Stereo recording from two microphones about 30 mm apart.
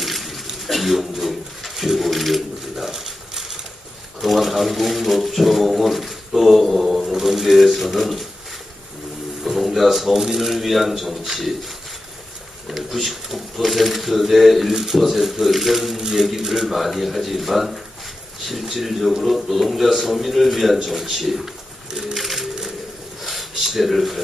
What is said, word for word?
이용정 최고위원입니다. 그동안 한국노총은 또 노동계에서는 노동자 서민을 위한 정치, 구십구 퍼센트 대 일 퍼센트 이런 얘기들을 많이 하지만 실질적으로 노동자 서민을 위한 정치 시대를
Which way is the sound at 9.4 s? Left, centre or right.
Centre.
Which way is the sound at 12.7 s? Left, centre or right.
Centre.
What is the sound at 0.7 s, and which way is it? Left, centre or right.
Speech, centre.